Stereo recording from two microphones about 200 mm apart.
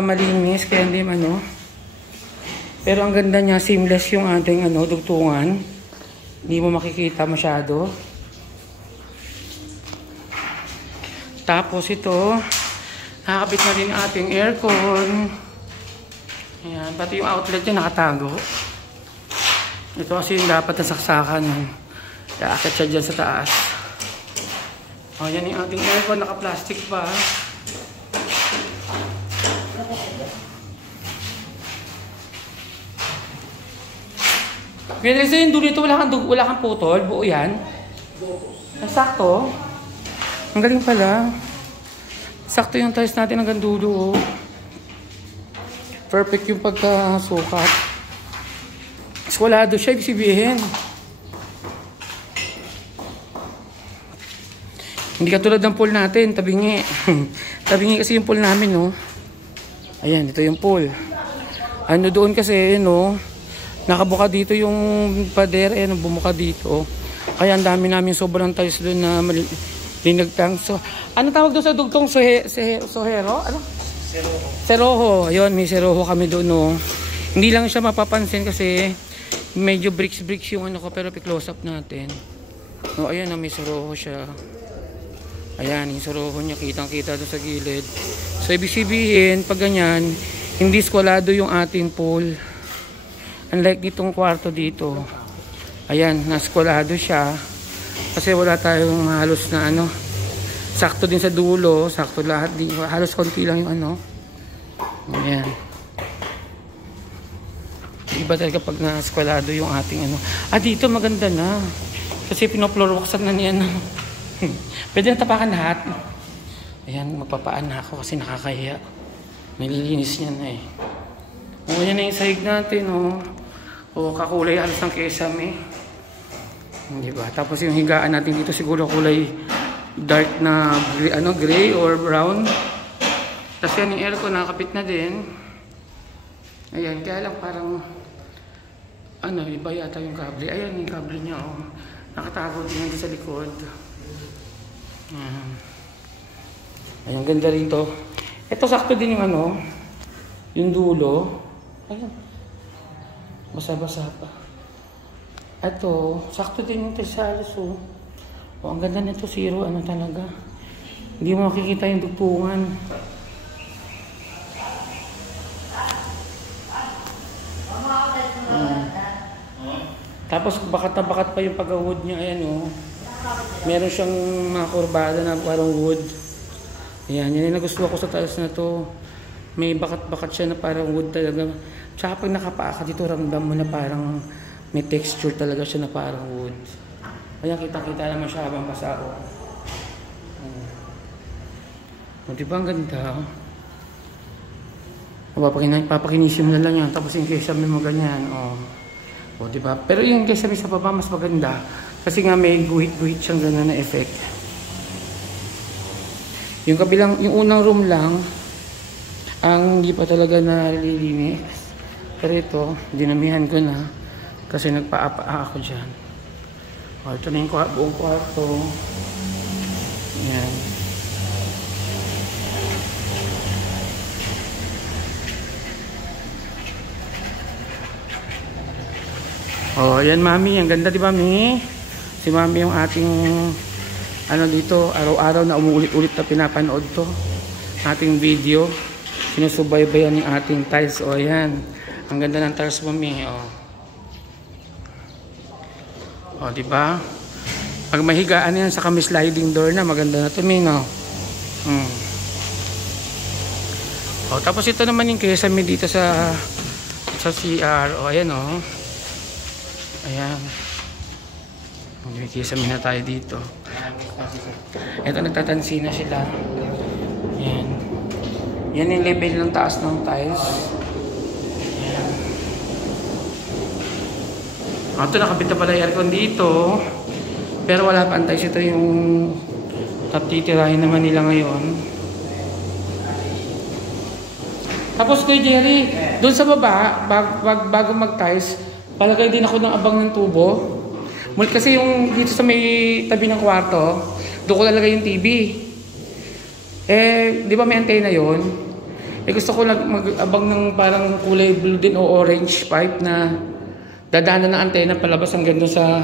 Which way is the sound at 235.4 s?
15° right (ahead or behind).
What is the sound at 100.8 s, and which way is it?
Speech, 10° right (ahead or behind).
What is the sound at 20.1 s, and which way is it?
Speech, 10° right (ahead or behind).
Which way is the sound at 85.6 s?
5° right (ahead or behind).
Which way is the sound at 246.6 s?
5° right (ahead or behind).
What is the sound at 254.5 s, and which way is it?
Speech, 10° right (ahead or behind).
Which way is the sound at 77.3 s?
5° right (ahead or behind).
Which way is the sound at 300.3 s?
30° right (ahead or behind).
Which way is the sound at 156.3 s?
20° right (ahead or behind).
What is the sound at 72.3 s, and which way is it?
Speech, 5° right (ahead or behind).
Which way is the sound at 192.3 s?
5° right (ahead or behind).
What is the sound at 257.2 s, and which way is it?
Speech, centre (ahead or behind).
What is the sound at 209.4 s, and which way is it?
Speech, 25° right (ahead or behind).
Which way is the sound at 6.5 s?
10° left (ahead or behind).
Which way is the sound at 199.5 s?
25° right (ahead or behind).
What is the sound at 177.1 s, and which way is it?
A man's voice, 10° right (ahead or behind).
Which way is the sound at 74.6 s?
15° right (ahead or behind).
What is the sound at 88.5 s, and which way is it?
Speech, centre (ahead or behind).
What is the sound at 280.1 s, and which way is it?
A man's voice, 5° right (ahead or behind).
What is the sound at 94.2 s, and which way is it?
Speech, 10° right (ahead or behind).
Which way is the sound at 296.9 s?
10° right (ahead or behind).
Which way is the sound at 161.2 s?
10° right (ahead or behind).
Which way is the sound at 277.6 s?
10° right (ahead or behind).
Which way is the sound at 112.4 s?
5° left (ahead or behind).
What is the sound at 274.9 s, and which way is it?
A man's voice, 10° right (ahead or behind).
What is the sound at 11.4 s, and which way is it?
Speech, 5° right (ahead or behind).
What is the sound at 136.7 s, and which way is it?
A woman's voice, 15° right (ahead or behind).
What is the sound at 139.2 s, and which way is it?
A woman's voice, 25° right (ahead or behind).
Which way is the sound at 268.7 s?
5° right (ahead or behind).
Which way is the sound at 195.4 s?
15° right (ahead or behind).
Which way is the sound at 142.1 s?
10° right (ahead or behind).